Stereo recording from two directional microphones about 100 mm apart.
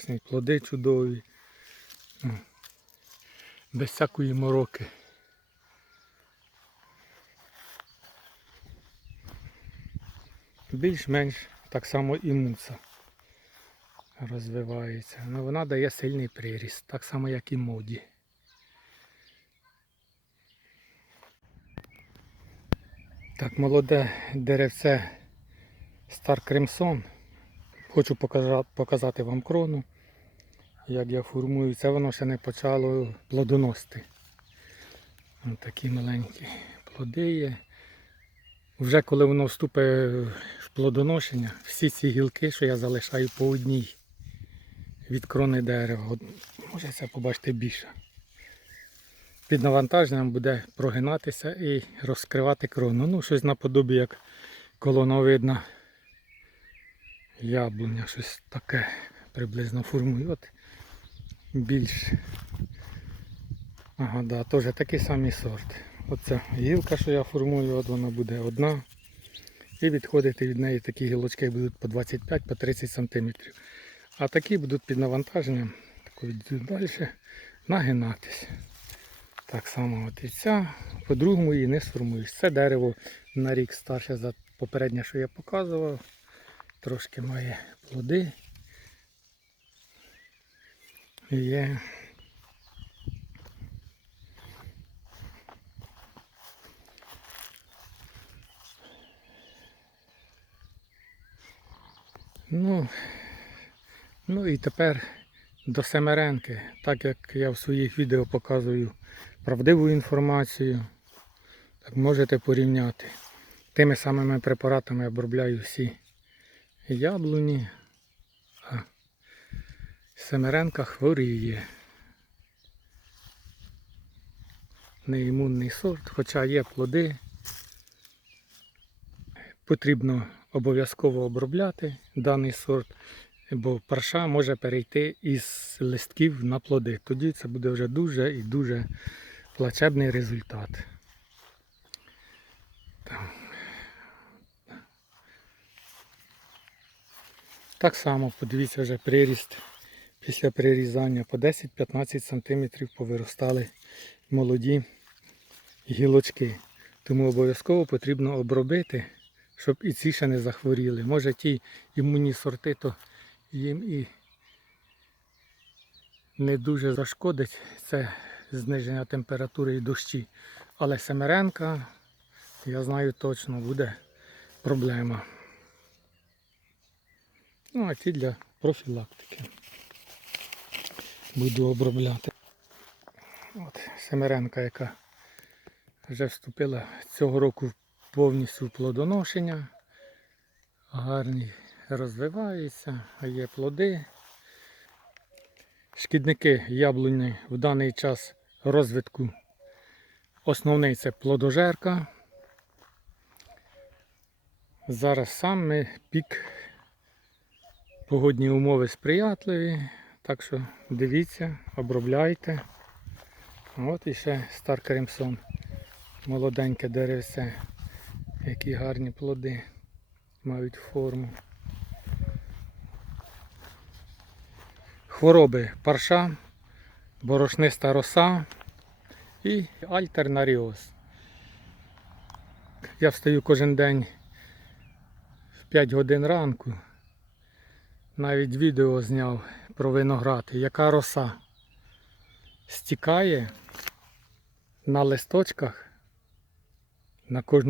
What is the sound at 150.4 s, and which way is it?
Speech, 35° right (ahead or behind).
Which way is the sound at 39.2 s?
20° right (ahead or behind).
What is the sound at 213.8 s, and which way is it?
Speech, 25° right (ahead or behind).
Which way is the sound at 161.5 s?
45° right (ahead or behind).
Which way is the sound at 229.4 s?
55° right (ahead or behind).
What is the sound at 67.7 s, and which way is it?
Speech, 40° right (ahead or behind).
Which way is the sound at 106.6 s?
35° right (ahead or behind).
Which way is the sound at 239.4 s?
45° right (ahead or behind).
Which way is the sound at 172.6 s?
35° right (ahead or behind).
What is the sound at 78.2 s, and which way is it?
Speech, 45° right (ahead or behind).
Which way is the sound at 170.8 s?
60° right (ahead or behind).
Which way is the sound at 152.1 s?
50° right (ahead or behind).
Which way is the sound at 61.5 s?
30° right (ahead or behind).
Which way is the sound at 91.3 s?
30° right (ahead or behind).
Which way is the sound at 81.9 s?
15° right (ahead or behind).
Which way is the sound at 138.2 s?
35° right (ahead or behind).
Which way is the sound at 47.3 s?
15° right (ahead or behind).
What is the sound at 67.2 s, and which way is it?
Speech, 55° right (ahead or behind).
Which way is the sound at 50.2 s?
20° right (ahead or behind).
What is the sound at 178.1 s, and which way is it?
Speech, 50° right (ahead or behind).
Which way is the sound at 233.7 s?
45° right (ahead or behind).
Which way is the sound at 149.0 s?
60° right (ahead or behind).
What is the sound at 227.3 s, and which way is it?
Speech, 50° right (ahead or behind).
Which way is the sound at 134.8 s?
45° right (ahead or behind).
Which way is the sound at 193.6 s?
50° right (ahead or behind).